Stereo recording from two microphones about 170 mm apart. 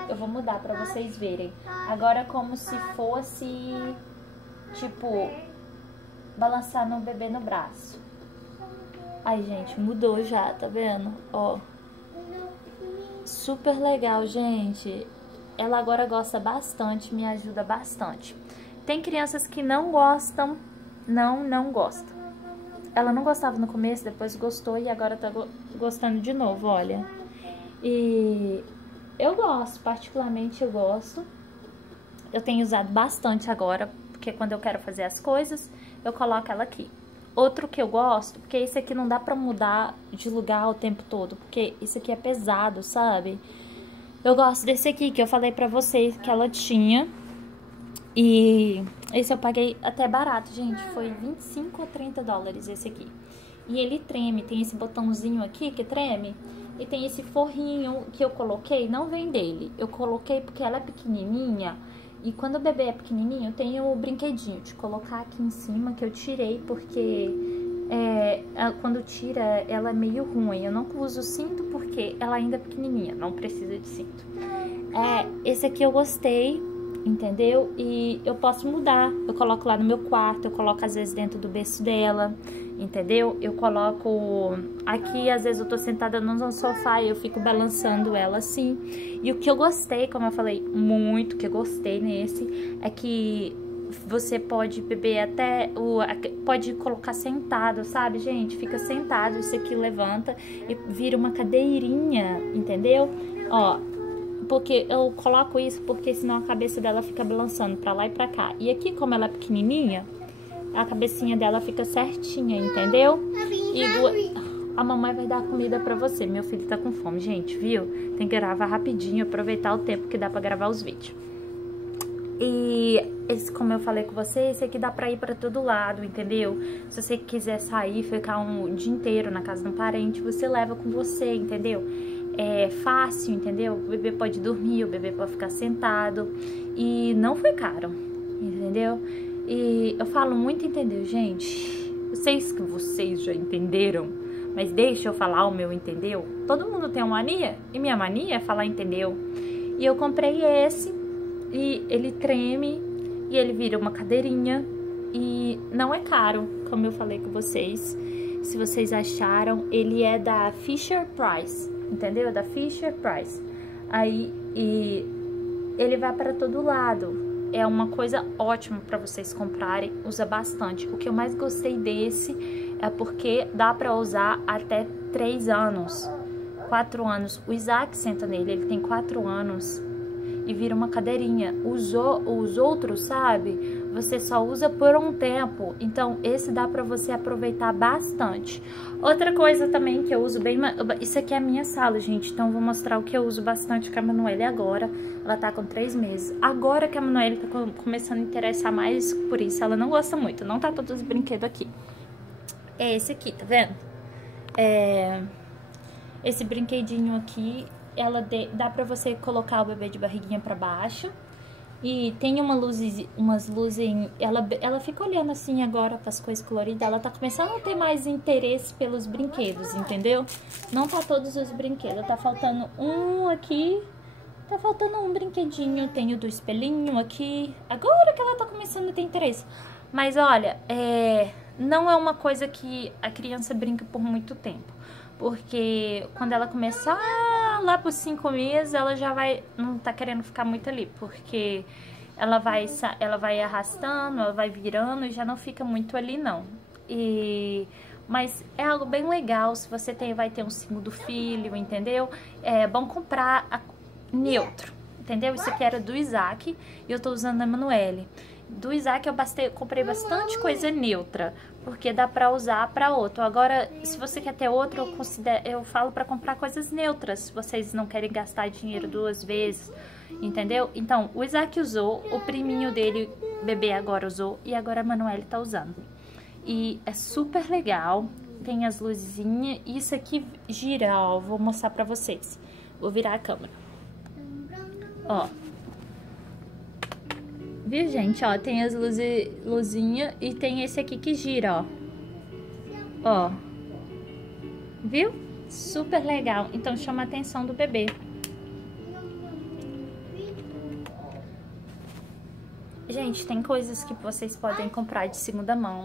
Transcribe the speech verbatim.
Eu vou mudar pra vocês verem. Agora como se fosse, tipo, balançar no bebê no braço. Ai, gente, mudou já, tá vendo? Ó. Super legal, gente. Ela agora gosta bastante, me ajuda bastante. Tem crianças que não gostam, não, não gostam. Ela não gostava no começo, depois gostou e agora tá gostando de novo, olha. E eu gosto, particularmente eu gosto. Eu tenho usado bastante agora, porque quando eu quero fazer as coisas, eu coloco ela aqui. Outro que eu gosto, porque esse aqui não dá pra mudar de lugar o tempo todo, porque esse aqui é pesado, sabe? Eu gosto desse aqui, que eu falei pra vocês que ela tinha. E esse eu paguei até barato, gente. Foi vinte e cinco ou trinta dólares esse aqui. E ele treme, tem esse botãozinho aqui que treme. E tem esse forrinho que eu coloquei, não vem dele. Eu coloquei porque ela é pequenininha. E quando o bebê é pequenininho, tem o brinquedinho de colocar aqui em cima, que eu tirei porque é, quando tira ela é meio ruim. Eu não uso cinto porque ela ainda é pequenininha, não precisa de cinto. É, esse aqui eu gostei, entendeu? E eu posso mudar. Eu coloco lá no meu quarto, eu coloco às vezes dentro do berço dela, entendeu? Eu coloco aqui, às vezes eu tô sentada no sofá e eu fico balançando ela assim. E o que eu gostei, como eu falei, muito que eu gostei nesse, é que você pode beber até, o, pode colocar sentado, sabe, gente? Fica sentado, isso aqui levanta e vira uma cadeirinha, entendeu? Ó, porque eu coloco isso porque senão a cabeça dela fica balançando pra lá e pra cá. E aqui, como ela é pequenininha, a cabecinha dela fica certinha, entendeu? E a mamãe vai dar comida pra você. Meu filho tá com fome, gente, viu? Tem que gravar rapidinho, aproveitar o tempo que dá pra gravar os vídeos. E esse, como eu falei com você, esse aqui dá pra ir pra todo lado, entendeu? Se você quiser sair, ficar um dia inteiro na casa de um parente, você leva com você, entendeu? É fácil, entendeu? O bebê pode dormir, o bebê pode ficar sentado. E não foi caro, entendeu? E eu falo muito, entendeu, gente? Eu sei que vocês já entenderam, mas deixa eu falar o meu entendeu. Todo mundo tem uma mania, e minha mania é falar entendeu. E eu comprei esse, e ele treme, e ele vira uma cadeirinha, e não é caro, como eu falei com vocês. Se vocês acharam, ele é da Fisher Price, entendeu? Da Fisher Price. aí e ele vai para todo lado. É uma coisa ótima para vocês comprarem, usa bastante. O que eu mais gostei desse é porque dá para usar até três anos, quatro anos. O Isaac senta nele, ele tem quatro anos e vira uma cadeirinha. Os, os outros, sabe, você só usa por um tempo, então esse dá pra você aproveitar bastante. Outra coisa também que eu uso bem, isso aqui é a minha sala, gente, então eu vou mostrar o que eu uso bastante com a Manoeli agora. Ela tá com três meses. Agora que a Manoeli tá começando a interessar mais por isso, ela não gosta muito, não tá todos os brinquedos aqui. É esse aqui, tá vendo? É... Esse brinquedinho aqui, ela de, dá pra você colocar o bebê de barriguinha pra baixo. E tem uma luz, umas luzes, ela, ela fica olhando assim agora para as coisas coloridas. Ela tá começando a ter mais interesse pelos brinquedos, entendeu? Não tá todos os brinquedos, tá faltando um aqui, tá faltando um brinquedinho. Tem o do espelhinho aqui, agora que ela tá começando a ter interesse. Mas olha, é, não é uma coisa que a criança brinca por muito tempo. Porque quando ela começar lá por cinco meses, ela já vai, não tá querendo ficar muito ali, porque ela vai, ela vai arrastando, ela vai virando e já não fica muito ali não. E, mas é algo bem legal, se você tem, vai ter um segundo filho, entendeu? É bom comprar a, neutro, entendeu? Isso aqui era do Isaac e eu tô usando a Manoeli. Do Isaac eu bastei, comprei bastante coisa neutra, porque dá pra usar pra outro. Agora, se você quer ter outro, eu, considero, eu falo pra comprar coisas neutras, se vocês não querem gastar dinheiro duas vezes, entendeu? Então, o Isaac usou, o priminho dele, bebê, agora usou, e agora a Manoeli tá usando. E é super legal, tem as luzinhas, e isso aqui gira, ó, vou mostrar pra vocês. Vou virar a câmera. Ó. Viu, gente? Ó, tem as luzi, luzinhas e tem esse aqui que gira, ó. Ó. Viu? Super legal. Então, chama a atenção do bebê. Gente, tem coisas que vocês podem comprar de segunda mão.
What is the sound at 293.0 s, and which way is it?
A woman's voice, 5° left (ahead or behind).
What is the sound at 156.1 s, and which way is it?
A woman's voice, 30° left (ahead or behind).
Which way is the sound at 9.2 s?
35° left (ahead or behind).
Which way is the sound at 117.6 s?
10° left (ahead or behind).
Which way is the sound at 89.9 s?
5° left (ahead or behind).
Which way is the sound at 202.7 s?
45° right (ahead or behind).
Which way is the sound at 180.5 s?
5° left (ahead or behind).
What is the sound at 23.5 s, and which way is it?
A woman's voice, 20° left (ahead or behind).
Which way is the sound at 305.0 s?
Centre (ahead or behind).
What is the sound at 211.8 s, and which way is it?
A woman's voice, 35° right (ahead or behind).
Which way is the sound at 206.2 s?
40° right (ahead or behind).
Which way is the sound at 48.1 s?
35° left (ahead or behind).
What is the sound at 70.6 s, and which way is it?
A woman's voice, 15° left (ahead or behind).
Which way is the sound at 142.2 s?
10° left (ahead or behind).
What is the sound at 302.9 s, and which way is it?
A woman's voice, 10° right (ahead or behind).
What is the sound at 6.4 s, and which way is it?
A woman's voice, 30° left (ahead or behind).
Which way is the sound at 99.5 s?
45° left (ahead or behind).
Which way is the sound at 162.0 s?
15° left (ahead or behind).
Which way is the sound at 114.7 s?
25° left (ahead or behind).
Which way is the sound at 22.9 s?
15° left (ahead or behind).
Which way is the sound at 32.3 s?
40° left (ahead or behind).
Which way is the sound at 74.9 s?
40° left (ahead or behind).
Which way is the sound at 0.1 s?
35° left (ahead or behind).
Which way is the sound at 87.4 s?
55° left (ahead or behind).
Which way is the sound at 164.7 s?
15° left (ahead or behind).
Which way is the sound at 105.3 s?
55° left (ahead or behind).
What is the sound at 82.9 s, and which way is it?
A woman's voice, 10° left (ahead or behind).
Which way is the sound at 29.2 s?
40° left (ahead or behind).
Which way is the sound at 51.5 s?
40° left (ahead or behind).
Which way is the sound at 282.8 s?
35° right (ahead or behind).